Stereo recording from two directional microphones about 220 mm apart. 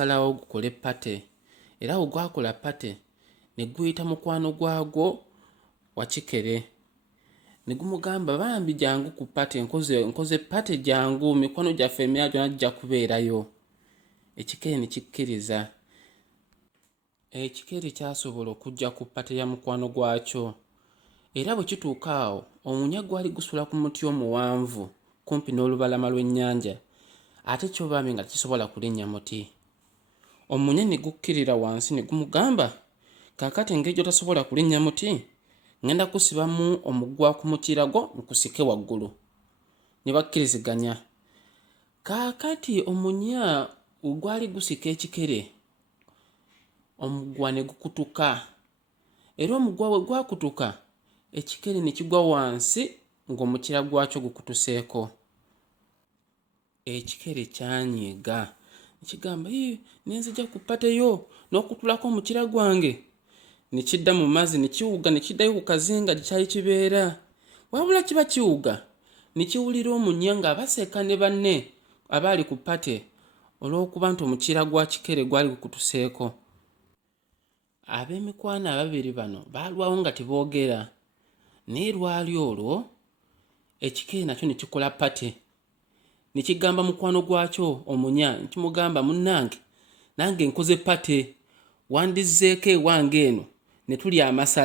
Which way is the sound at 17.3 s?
25° right (ahead or behind).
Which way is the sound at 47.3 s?
20° right (ahead or behind).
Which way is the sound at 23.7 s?
15° right (ahead or behind).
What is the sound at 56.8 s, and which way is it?
Speech, 30° right (ahead or behind).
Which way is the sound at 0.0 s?
35° right (ahead or behind).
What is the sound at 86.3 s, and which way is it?
A man's voice, 30° right (ahead or behind).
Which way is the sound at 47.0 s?
15° right (ahead or behind).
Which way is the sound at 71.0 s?
30° right (ahead or behind).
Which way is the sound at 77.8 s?
35° right (ahead or behind).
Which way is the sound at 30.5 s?
30° right (ahead or behind).